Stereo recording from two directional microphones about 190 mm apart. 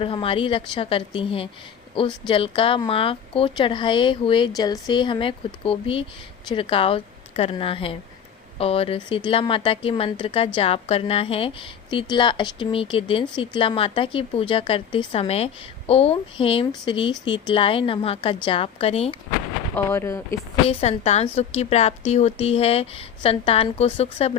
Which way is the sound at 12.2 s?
25° left (ahead or behind).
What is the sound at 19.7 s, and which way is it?
Speech, 15° left (ahead or behind).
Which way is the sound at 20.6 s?
35° left (ahead or behind).